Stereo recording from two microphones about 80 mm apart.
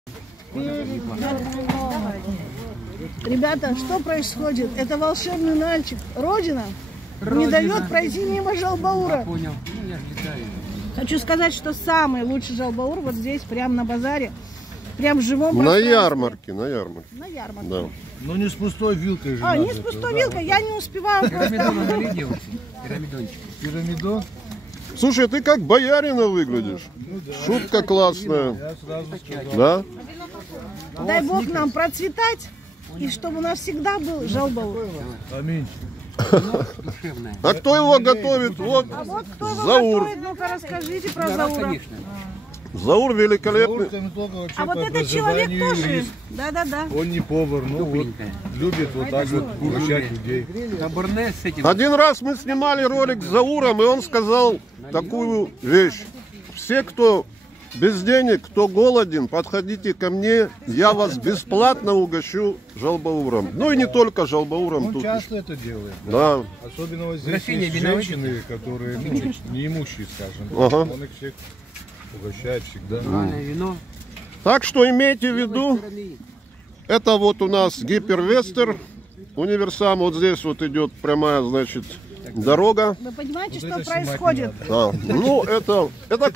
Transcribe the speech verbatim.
Ребята, что происходит? Это волшебный мальчик. Родина, Родина. не дает пройти мимо Жалбаура. Я понял. Ну, я летаю. Хочу сказать, что самый лучший Жалбаур вот здесь, прямо на базаре. Прям в живом На ярмарке, на ярмарке. На ярмарке. Да. Но не с пустой вилкой же. А, не с пустой вилкой, да. Я не успеваю. Пирамидон налей, Пирамидончик. Пирамидон? Слушай, ты как боярина выглядишь. Ну, да. Шутка классная. Я сразу сказал. Да? Дай Бог нам процветать, и чтобы у нас всегда был Жалбаур. Аминь. А кто его готовит? Вот, а вот кто его Заур. готовит? Ну-ка расскажите про да, Заура. Конечно. Заур великолепный. А вот этот человек тоже. Да-да-да. Он не повар, но вот любит вот так вот угощать людей. Один раз мы снимали ролик с Зауром, и он сказал такую вещь. Все, кто без денег, кто голоден, подходите ко мне, я вас бесплатно угощу Жалбауром. Ну и не только Жалбауром. Он тут часто это делает. Да. Да. Особенно вот здесь есть женщины, которые ну, неимущие, скажем. Ага. Он их всех угощает всегда. Mm. Так что имейте в виду, это вот у нас Гипервестер, универсам. Вот здесь вот идет прямая, значит, дорога. Вы понимаете, вот что происходит? Да. Ну, это... это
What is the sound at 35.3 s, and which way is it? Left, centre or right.
Speech, left.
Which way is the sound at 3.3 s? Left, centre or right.
Left.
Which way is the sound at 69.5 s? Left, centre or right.
Left.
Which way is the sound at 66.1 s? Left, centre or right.
Left.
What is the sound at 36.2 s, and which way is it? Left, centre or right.
Cough, left.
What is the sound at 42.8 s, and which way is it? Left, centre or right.
Speech, left.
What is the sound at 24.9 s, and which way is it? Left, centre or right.
Speech, left.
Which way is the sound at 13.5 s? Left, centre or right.
Left.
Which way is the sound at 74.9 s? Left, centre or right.
Left.